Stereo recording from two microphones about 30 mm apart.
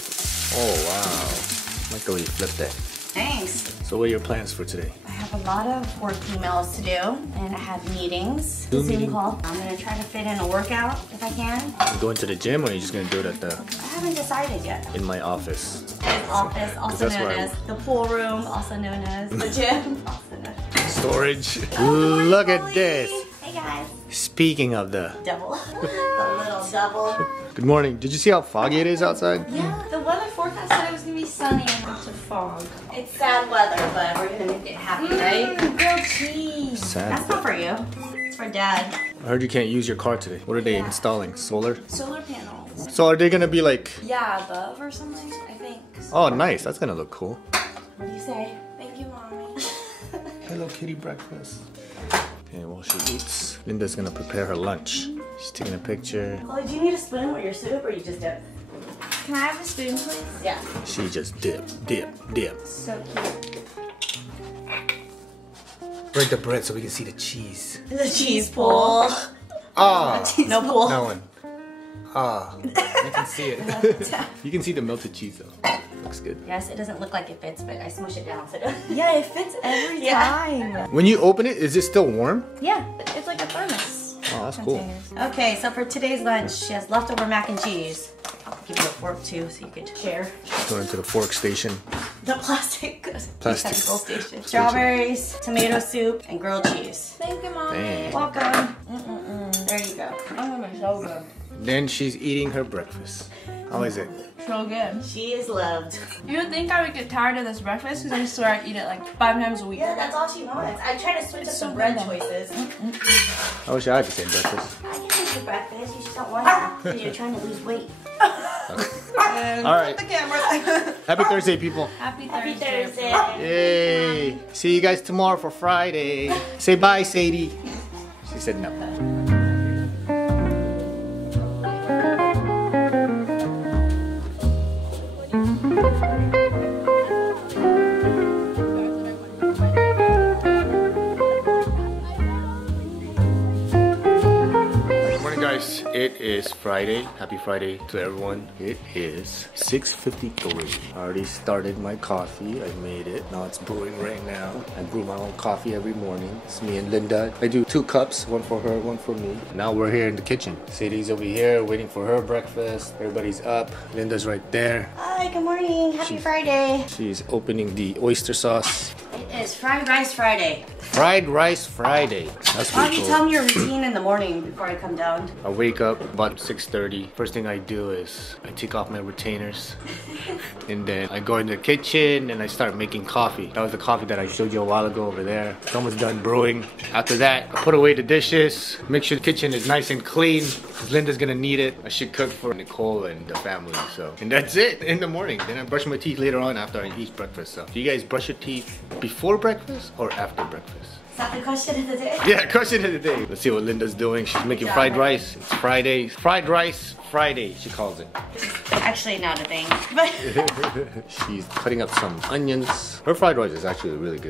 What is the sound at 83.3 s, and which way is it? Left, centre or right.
Dishes, centre.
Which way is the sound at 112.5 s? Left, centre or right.
Left.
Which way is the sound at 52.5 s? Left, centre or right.
Centre.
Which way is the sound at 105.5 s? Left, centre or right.
Right.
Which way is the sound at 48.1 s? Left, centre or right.
Centre.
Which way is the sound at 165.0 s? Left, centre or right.
Centre.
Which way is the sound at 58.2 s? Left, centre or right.
Right.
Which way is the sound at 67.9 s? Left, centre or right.
Centre.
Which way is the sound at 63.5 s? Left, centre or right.
Centre.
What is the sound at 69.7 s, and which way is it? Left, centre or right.
Speech, centre.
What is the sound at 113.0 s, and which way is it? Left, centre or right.
Dishes, left.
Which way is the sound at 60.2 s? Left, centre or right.
Right.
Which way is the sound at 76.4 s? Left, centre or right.
Centre.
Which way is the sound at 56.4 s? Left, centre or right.
Right.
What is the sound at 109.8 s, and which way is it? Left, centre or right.
A woman's voice, left.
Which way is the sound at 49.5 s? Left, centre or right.
Right.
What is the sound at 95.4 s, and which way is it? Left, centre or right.
A woman's voice, centre.